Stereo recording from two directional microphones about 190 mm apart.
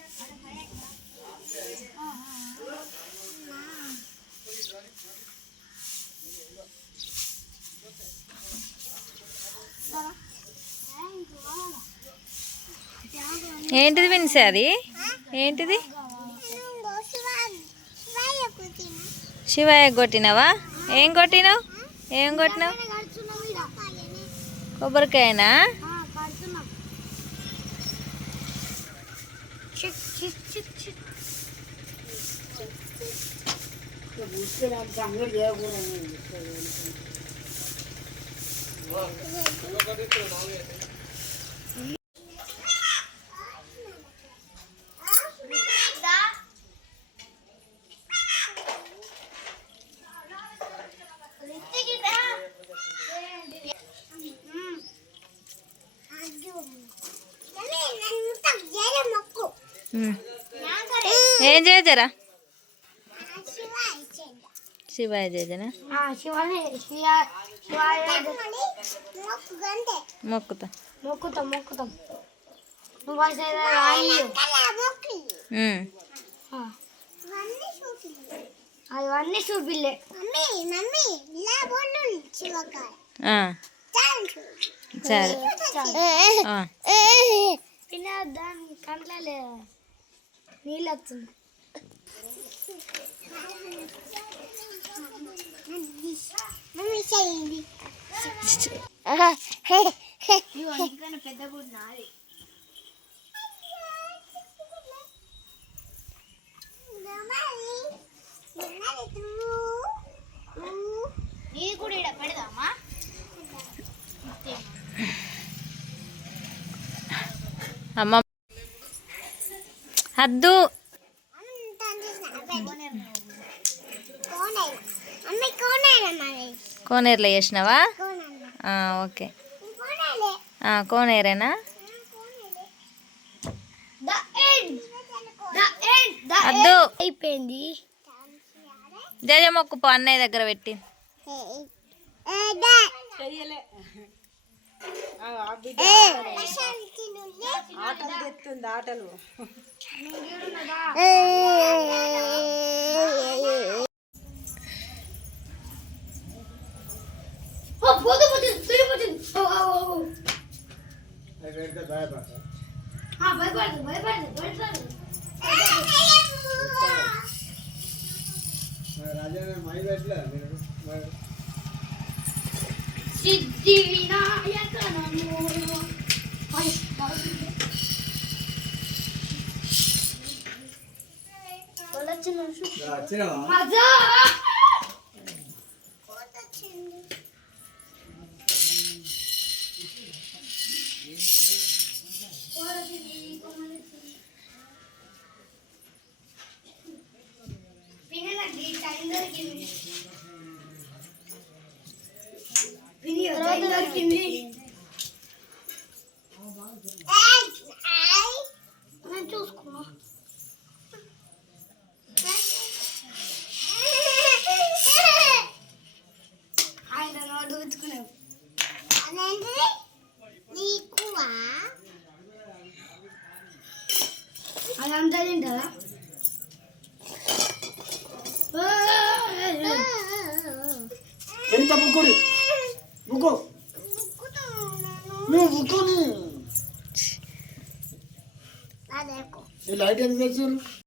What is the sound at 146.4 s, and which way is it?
A child's voice, 30° right (ahead or behind).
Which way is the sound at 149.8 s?
5° right (ahead or behind).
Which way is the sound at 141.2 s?
15° right (ahead or behind).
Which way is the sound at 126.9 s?
5° left (ahead or behind).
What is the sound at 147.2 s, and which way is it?
Speech, 10° right (ahead or behind).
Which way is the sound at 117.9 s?
5° right (ahead or behind).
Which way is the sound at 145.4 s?
15° right (ahead or behind).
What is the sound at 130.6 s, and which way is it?
Speech, 5° left (ahead or behind).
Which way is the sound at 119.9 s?
Centre (ahead or behind).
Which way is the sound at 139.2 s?
Centre (ahead or behind).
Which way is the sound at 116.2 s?
50° right (ahead or behind).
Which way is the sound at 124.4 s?
25° right (ahead or behind).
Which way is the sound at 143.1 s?
30° right (ahead or behind).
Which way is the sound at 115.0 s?
Centre (ahead or behind).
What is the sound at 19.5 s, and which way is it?
Speech, 10° right (ahead or behind).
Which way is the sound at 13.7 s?
10° right (ahead or behind).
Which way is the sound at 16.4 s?
10° right (ahead or behind).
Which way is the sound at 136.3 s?
Centre (ahead or behind).